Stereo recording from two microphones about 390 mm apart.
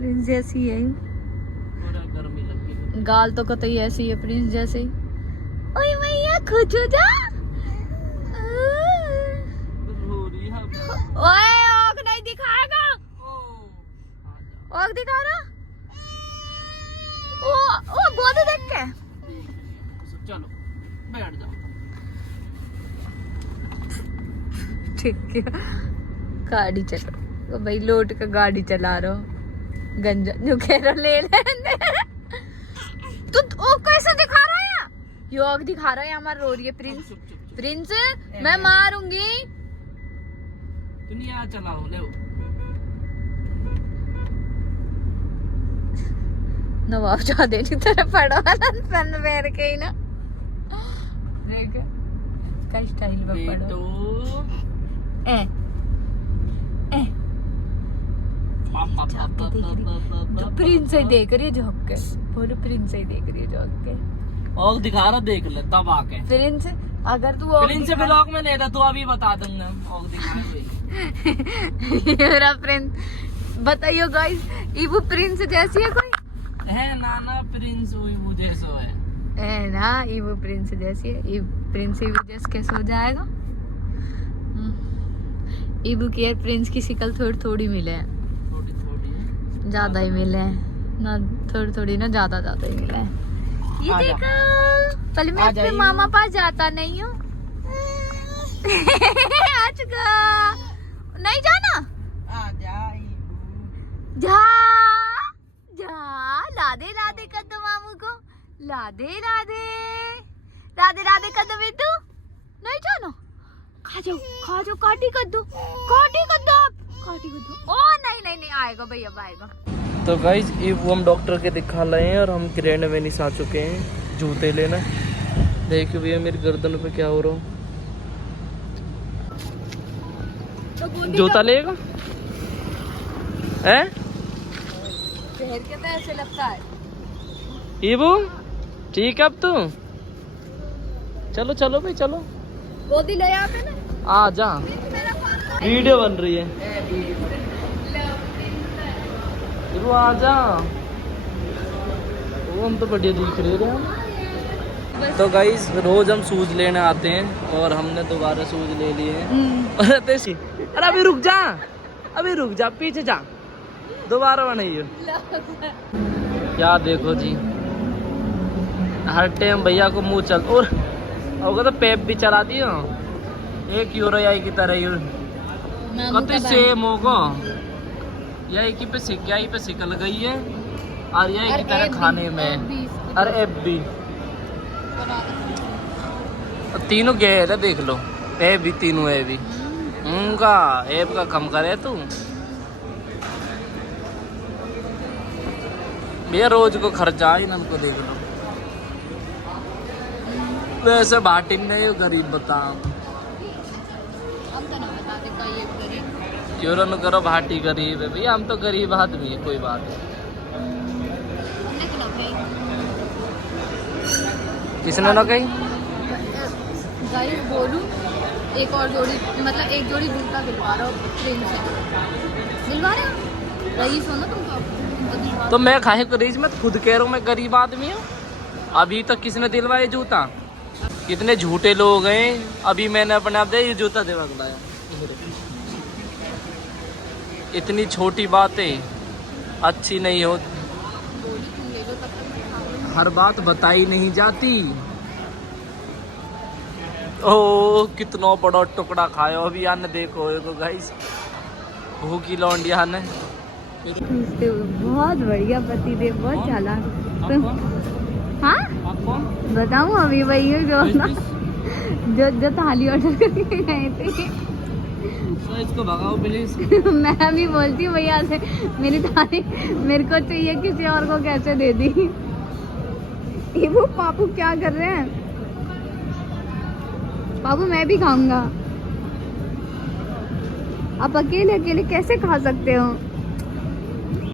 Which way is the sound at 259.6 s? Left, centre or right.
Centre.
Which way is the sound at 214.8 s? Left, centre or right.
Centre.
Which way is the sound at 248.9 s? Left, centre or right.
Centre.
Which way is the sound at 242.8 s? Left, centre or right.
Centre.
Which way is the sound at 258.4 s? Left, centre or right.
Centre.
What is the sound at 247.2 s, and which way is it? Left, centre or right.
Speech, centre.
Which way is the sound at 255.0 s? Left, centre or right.
Centre.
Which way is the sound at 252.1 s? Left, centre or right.
Centre.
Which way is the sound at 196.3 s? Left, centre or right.
Centre.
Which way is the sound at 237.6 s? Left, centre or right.
Centre.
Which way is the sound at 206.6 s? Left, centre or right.
Centre.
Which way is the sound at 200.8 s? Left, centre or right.
Centre.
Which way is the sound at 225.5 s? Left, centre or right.
Centre.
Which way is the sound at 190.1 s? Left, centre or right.
Centre.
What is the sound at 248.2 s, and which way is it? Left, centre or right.
Speech, centre.